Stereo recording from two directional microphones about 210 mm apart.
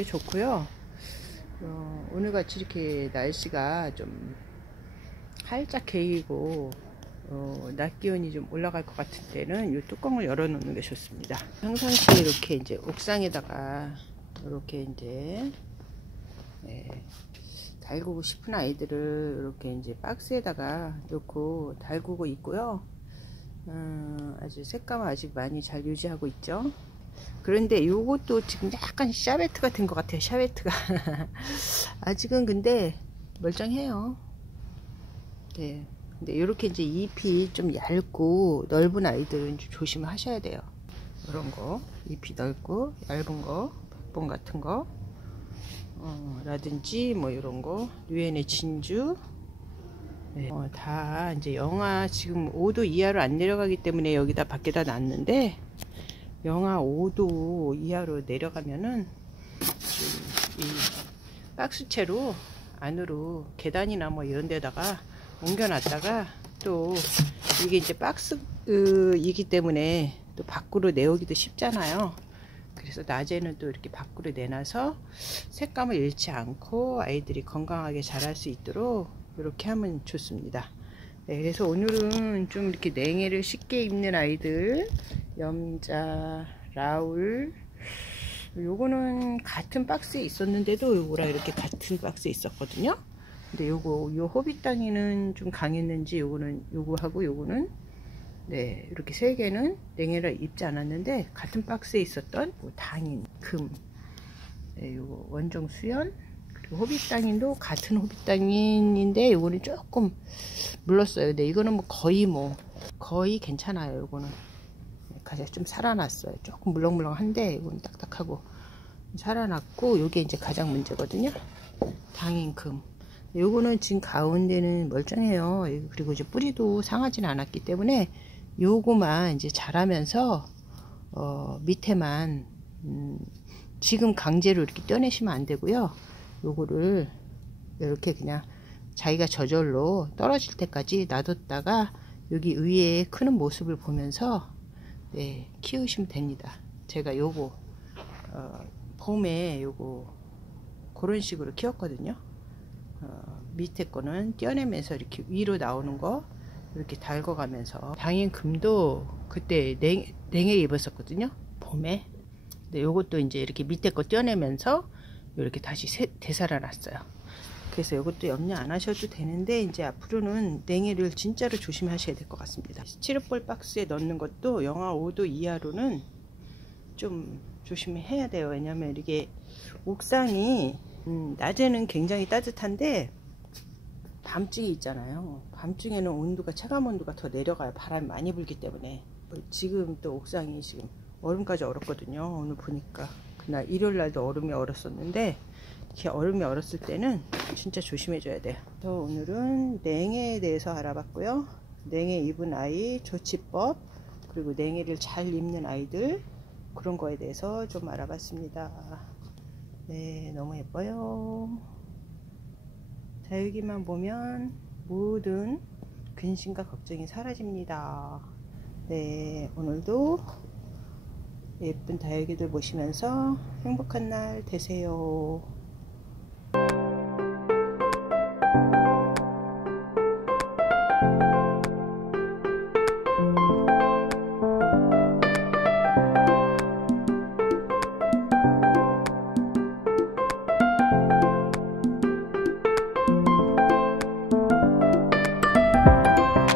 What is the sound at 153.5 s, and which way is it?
Speech, centre (ahead or behind).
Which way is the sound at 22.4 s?
15° left (ahead or behind).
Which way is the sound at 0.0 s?
15° right (ahead or behind).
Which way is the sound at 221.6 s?
15° right (ahead or behind).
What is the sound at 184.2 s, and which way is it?
A woman's voice, 15° left (ahead or behind).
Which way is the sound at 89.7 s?
10° left (ahead or behind).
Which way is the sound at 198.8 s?
20° right (ahead or behind).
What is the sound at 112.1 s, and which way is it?
Speech, centre (ahead or behind).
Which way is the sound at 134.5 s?
5° left (ahead or behind).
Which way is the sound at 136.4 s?
20° left (ahead or behind).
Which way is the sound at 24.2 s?
15° left (ahead or behind).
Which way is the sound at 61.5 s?
5° right (ahead or behind).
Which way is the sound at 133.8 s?
5° left (ahead or behind).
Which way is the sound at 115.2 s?
15° left (ahead or behind).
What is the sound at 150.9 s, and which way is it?
Speech, centre (ahead or behind).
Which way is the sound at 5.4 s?
15° right (ahead or behind).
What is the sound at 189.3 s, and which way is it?
Speech, 15° left (ahead or behind).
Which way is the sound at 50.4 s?
5° right (ahead or behind).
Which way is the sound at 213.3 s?
10° right (ahead or behind).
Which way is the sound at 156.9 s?
Centre (ahead or behind).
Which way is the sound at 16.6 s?
10° left (ahead or behind).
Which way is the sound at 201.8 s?
15° right (ahead or behind).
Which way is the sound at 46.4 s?
Centre (ahead or behind).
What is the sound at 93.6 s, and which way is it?
Speech, 10° left (ahead or behind).